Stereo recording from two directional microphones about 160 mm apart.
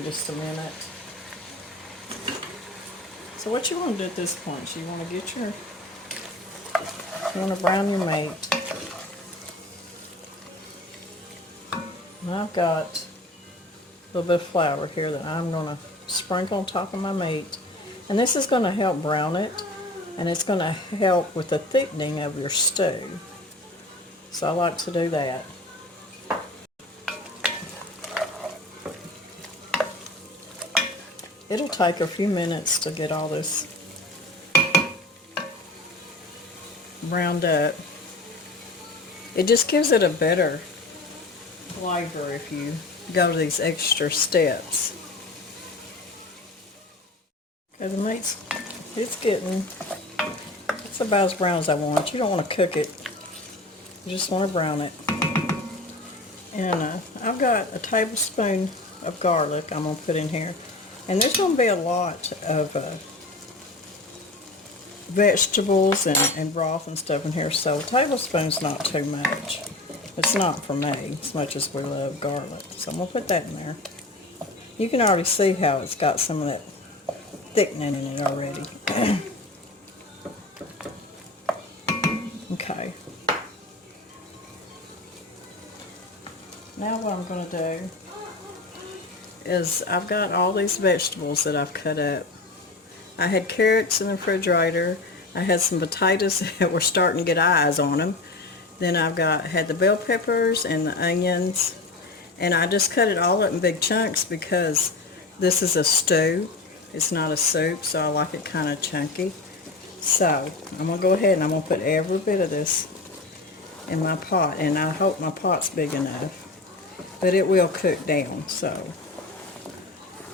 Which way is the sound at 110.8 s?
65° left (ahead or behind).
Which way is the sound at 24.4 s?
30° left (ahead or behind).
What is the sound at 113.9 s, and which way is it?
Speech, 70° left (ahead or behind).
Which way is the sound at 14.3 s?
30° left (ahead or behind).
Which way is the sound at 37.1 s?
75° left (ahead or behind).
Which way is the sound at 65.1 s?
55° left (ahead or behind).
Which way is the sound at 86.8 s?
55° left (ahead or behind).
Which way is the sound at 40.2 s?
90° left.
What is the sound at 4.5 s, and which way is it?
Speech, 60° left (ahead or behind).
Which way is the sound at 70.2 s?
35° left (ahead or behind).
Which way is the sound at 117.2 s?
65° left (ahead or behind).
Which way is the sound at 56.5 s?
55° left (ahead or behind).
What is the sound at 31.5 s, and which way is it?
Speech, 25° left (ahead or behind).